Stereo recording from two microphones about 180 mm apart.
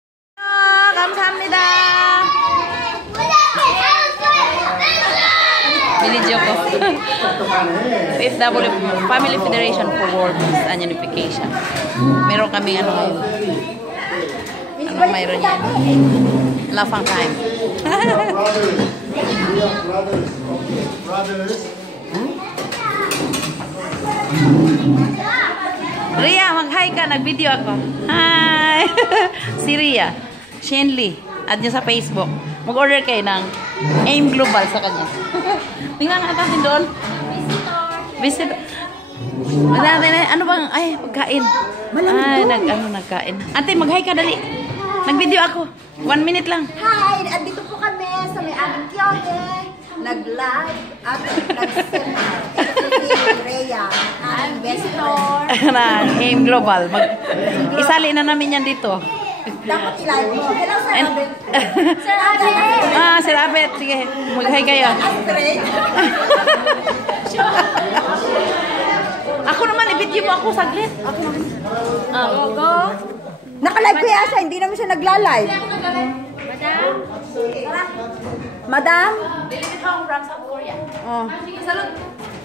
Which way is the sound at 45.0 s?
5° left (ahead or behind).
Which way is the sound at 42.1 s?
5° left (ahead or behind).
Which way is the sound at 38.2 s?
Centre (ahead or behind).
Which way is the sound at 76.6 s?
45° right (ahead or behind).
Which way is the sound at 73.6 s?
Centre (ahead or behind).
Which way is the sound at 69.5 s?
5° left (ahead or behind).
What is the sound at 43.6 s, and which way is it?
A woman's voice, 10° right (ahead or behind).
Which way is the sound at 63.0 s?
10° left (ahead or behind).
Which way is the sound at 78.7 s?
10° left (ahead or behind).